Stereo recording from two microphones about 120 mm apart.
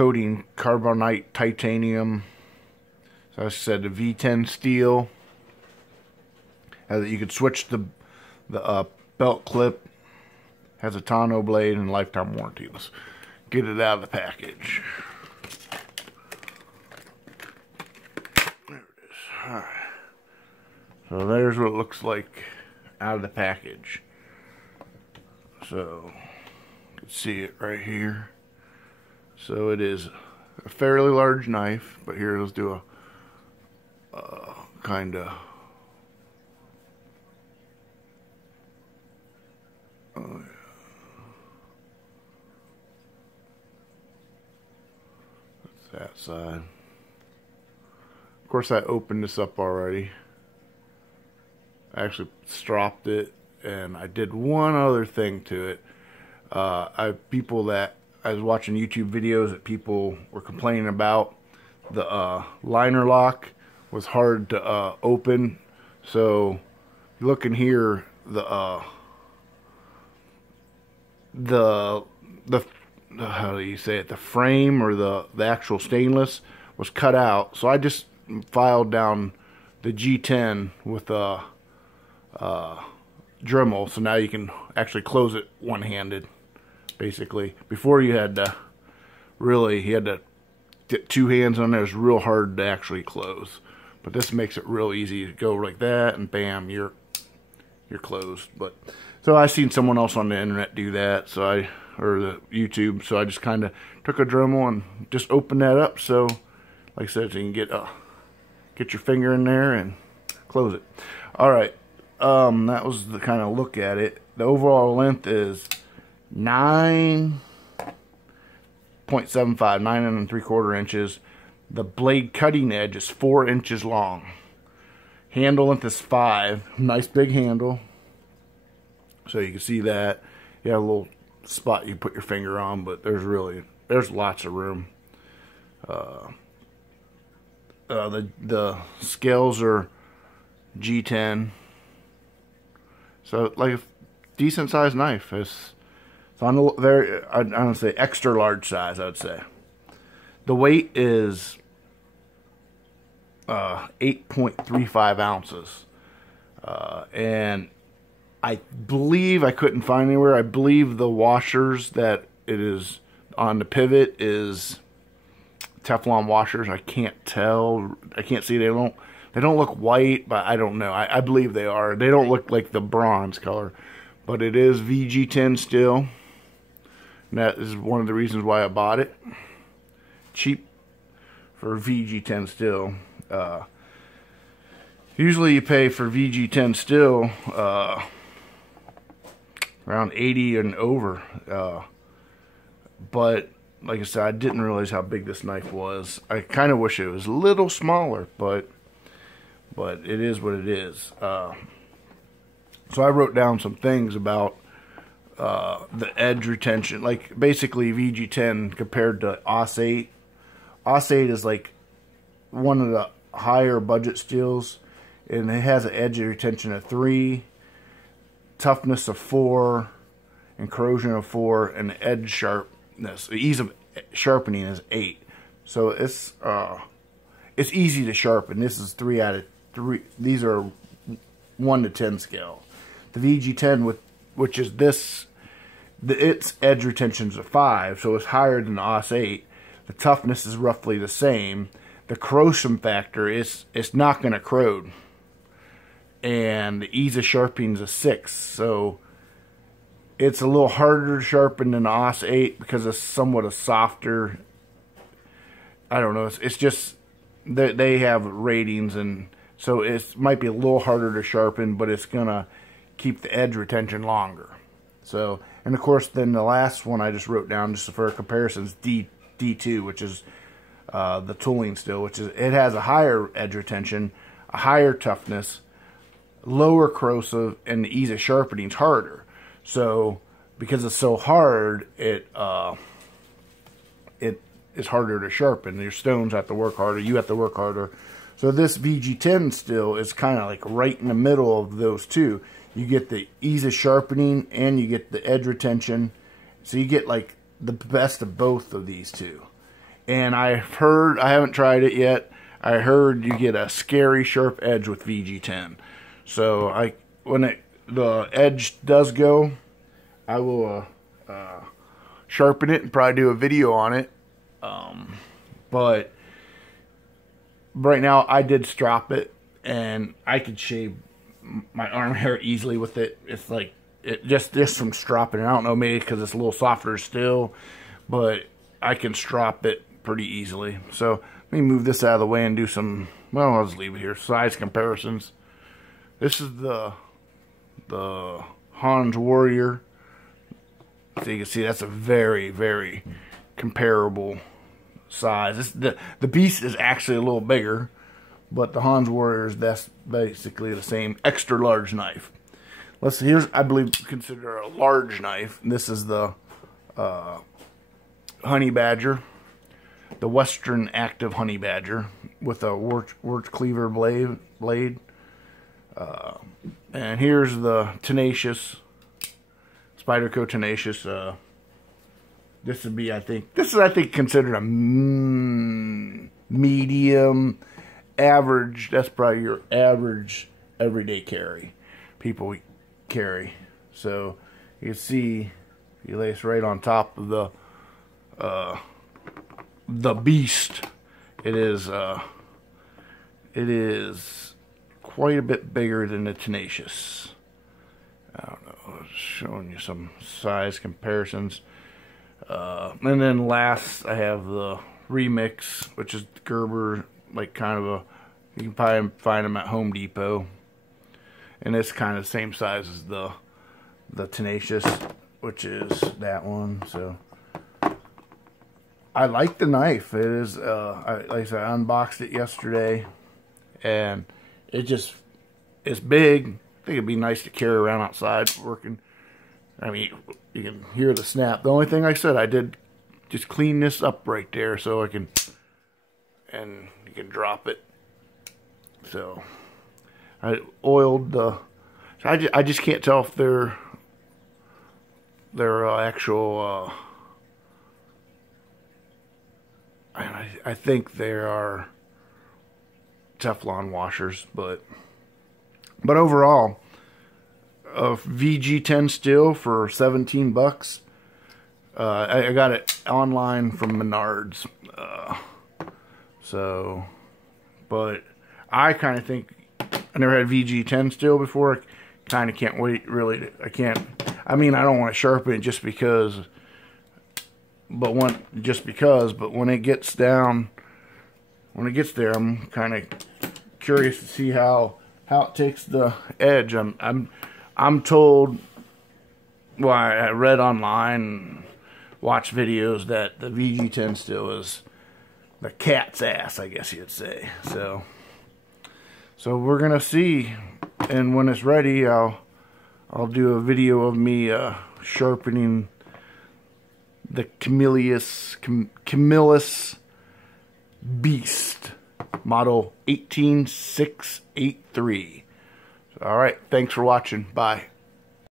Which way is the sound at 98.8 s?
40° right (ahead or behind).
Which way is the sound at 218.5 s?
20° right (ahead or behind).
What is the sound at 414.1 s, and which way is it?
Speech, 25° left (ahead or behind).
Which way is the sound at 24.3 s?
Centre (ahead or behind).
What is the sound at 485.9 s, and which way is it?
Speech, 55° left (ahead or behind).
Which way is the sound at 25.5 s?
Centre (ahead or behind).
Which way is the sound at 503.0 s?
20° right (ahead or behind).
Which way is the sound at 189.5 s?
5° left (ahead or behind).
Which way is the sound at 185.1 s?
15° right (ahead or behind).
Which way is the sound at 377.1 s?
25° left (ahead or behind).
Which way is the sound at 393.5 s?
15° right (ahead or behind).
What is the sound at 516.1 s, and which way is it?
Speech, 15° right (ahead or behind).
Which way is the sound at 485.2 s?
80° left.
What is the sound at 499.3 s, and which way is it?
Speech, centre (ahead or behind).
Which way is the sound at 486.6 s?
10° right (ahead or behind).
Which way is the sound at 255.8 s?
15° right (ahead or behind).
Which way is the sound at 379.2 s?
30° right (ahead or behind).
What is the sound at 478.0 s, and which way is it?
Speech, 15° left (ahead or behind).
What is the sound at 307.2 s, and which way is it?
Speech, 15° right (ahead or behind).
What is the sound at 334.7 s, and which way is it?
Speech, 5° right (ahead or behind).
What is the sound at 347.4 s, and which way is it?
Speech, 5° left (ahead or behind).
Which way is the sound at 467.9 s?
15° right (ahead or behind).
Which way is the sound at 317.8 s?
15° right (ahead or behind).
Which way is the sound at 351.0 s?
15° left (ahead or behind).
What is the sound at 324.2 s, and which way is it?
Speech, 20° right (ahead or behind).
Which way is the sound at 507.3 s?
Centre (ahead or behind).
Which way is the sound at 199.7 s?
10° right (ahead or behind).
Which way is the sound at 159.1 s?
Centre (ahead or behind).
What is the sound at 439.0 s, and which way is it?
Speech, 20° right (ahead or behind).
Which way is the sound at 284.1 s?
15° right (ahead or behind).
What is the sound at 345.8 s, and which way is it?
Speech, centre (ahead or behind).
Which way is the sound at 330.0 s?
5° right (ahead or behind).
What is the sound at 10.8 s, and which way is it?
Speech, centre (ahead or behind).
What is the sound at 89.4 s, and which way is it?
Speech, centre (ahead or behind).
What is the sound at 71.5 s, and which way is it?
Speech, 5° right (ahead or behind).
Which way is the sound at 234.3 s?
10° right (ahead or behind).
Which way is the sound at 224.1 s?
15° right (ahead or behind).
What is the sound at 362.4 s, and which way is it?
Speech, 25° left (ahead or behind).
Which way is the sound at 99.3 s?
20° right (ahead or behind).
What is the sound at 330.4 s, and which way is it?
Speech, 15° left (ahead or behind).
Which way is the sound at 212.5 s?
30° right (ahead or behind).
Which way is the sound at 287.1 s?
25° right (ahead or behind).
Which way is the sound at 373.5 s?
20° right (ahead or behind).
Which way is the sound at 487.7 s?
25° right (ahead or behind).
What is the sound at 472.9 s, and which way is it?
Speech, 25° left (ahead or behind).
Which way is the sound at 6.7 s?
Centre (ahead or behind).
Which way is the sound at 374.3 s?
15° left (ahead or behind).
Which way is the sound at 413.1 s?
Centre (ahead or behind).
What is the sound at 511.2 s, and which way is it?
Speech, 20° left (ahead or behind).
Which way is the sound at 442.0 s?
15° right (ahead or behind).